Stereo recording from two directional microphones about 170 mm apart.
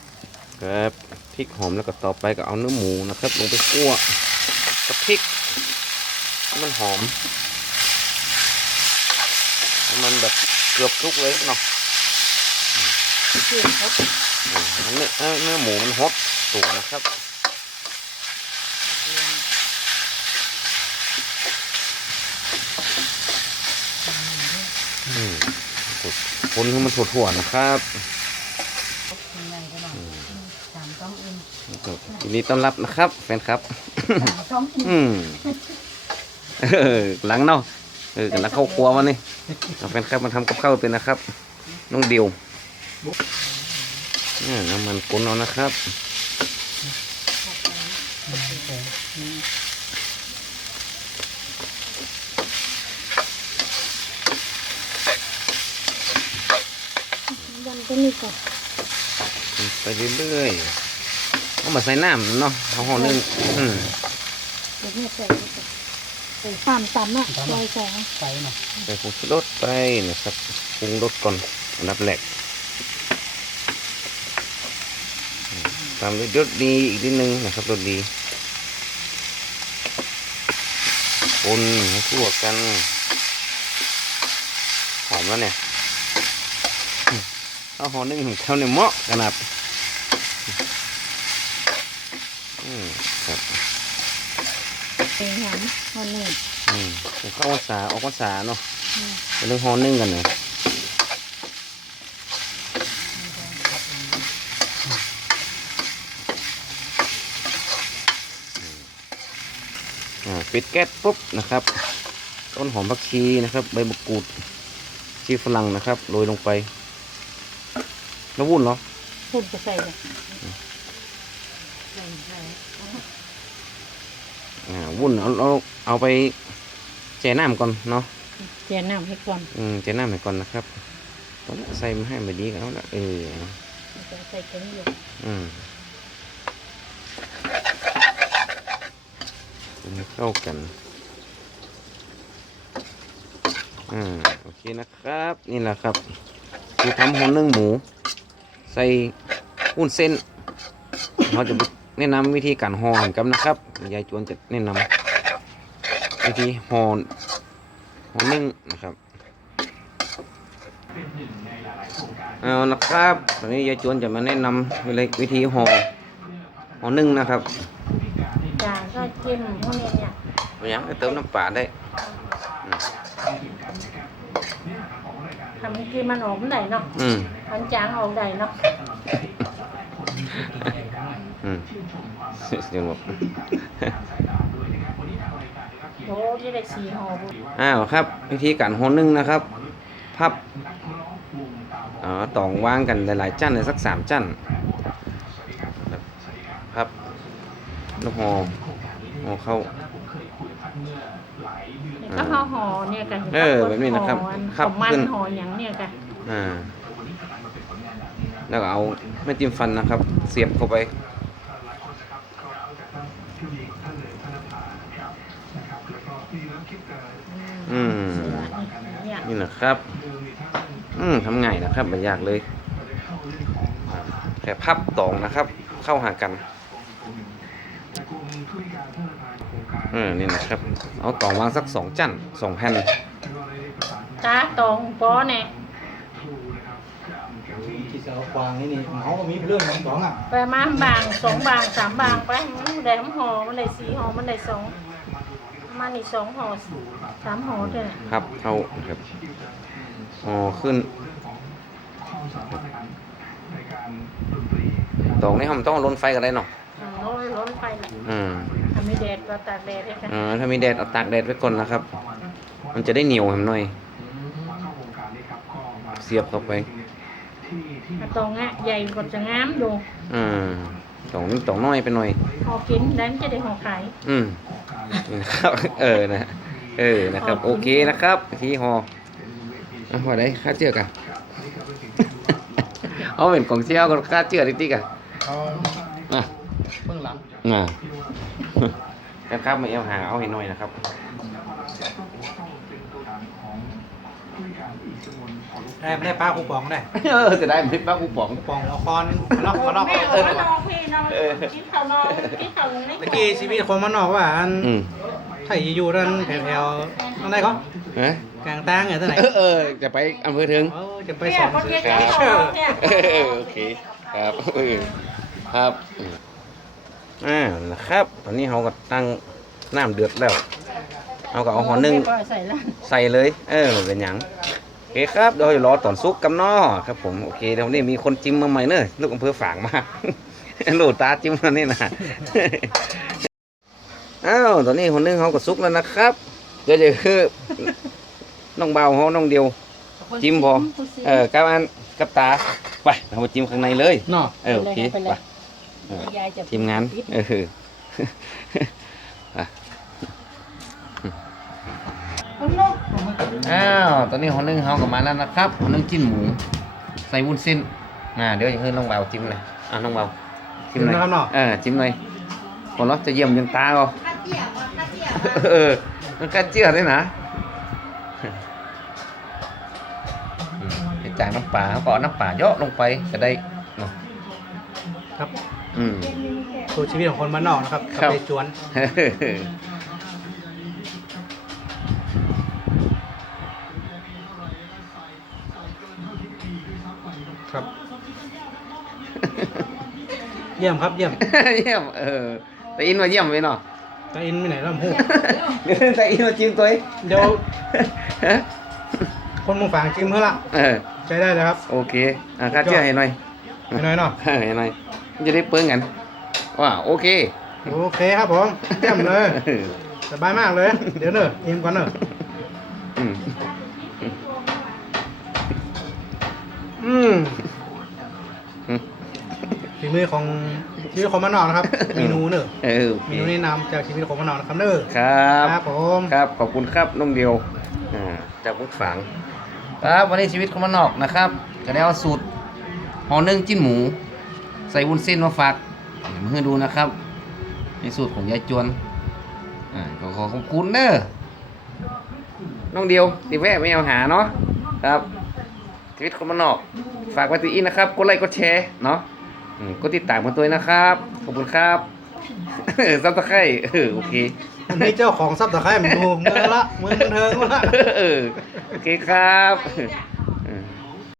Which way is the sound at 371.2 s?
5° left (ahead or behind).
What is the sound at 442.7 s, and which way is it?
Speech, 10° left (ahead or behind).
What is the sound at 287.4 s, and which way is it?
Speech, 35° right (ahead or behind).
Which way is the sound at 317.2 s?
Centre (ahead or behind).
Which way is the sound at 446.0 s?
10° left (ahead or behind).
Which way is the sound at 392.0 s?
10° left (ahead or behind).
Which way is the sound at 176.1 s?
15° left (ahead or behind).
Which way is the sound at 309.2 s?
45° right (ahead or behind).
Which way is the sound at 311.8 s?
40° right (ahead or behind).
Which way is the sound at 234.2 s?
Centre (ahead or behind).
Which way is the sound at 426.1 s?
10° left (ahead or behind).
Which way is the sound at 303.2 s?
5° left (ahead or behind).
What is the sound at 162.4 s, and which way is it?
Speech, 5° left (ahead or behind).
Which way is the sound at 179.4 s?
Centre (ahead or behind).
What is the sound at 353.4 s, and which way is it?
Speech, 10° left (ahead or behind).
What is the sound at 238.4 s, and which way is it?
Speech, 50° right (ahead or behind).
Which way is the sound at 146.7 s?
5° left (ahead or behind).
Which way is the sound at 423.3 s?
5° right (ahead or behind).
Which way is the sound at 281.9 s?
50° right (ahead or behind).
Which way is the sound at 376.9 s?
5° right (ahead or behind).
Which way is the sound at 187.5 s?
5° left (ahead or behind).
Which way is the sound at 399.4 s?
Centre (ahead or behind).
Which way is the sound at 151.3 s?
5° right (ahead or behind).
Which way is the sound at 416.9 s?
5° right (ahead or behind).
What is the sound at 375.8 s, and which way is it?
A woman's voice, 5° left (ahead or behind).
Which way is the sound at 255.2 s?
Centre (ahead or behind).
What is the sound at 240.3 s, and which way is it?
A woman's voice, 5° left (ahead or behind).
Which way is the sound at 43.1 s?
5° right (ahead or behind).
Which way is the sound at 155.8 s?
5° left (ahead or behind).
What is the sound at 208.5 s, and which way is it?
A man's voice, 5° left (ahead or behind).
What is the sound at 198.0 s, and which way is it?
Speech, 5° left (ahead or behind).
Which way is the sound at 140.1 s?
5° right (ahead or behind).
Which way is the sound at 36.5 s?
Centre (ahead or behind).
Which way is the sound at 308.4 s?
Centre (ahead or behind).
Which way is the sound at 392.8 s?
10° left (ahead or behind).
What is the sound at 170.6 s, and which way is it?
Speech, centre (ahead or behind).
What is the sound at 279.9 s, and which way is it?
Speech, 50° right (ahead or behind).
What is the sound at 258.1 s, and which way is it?
Speech, centre (ahead or behind).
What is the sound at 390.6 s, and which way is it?
A woman's voice, centre (ahead or behind).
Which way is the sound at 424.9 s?
10° left (ahead or behind).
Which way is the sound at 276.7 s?
Centre (ahead or behind).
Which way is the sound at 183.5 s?
45° right (ahead or behind).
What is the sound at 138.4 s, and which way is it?
Stir, centre (ahead or behind).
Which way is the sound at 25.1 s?
5° left (ahead or behind).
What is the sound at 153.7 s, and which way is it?
Fowl, centre (ahead or behind).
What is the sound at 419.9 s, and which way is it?
A man's voice, centre (ahead or behind).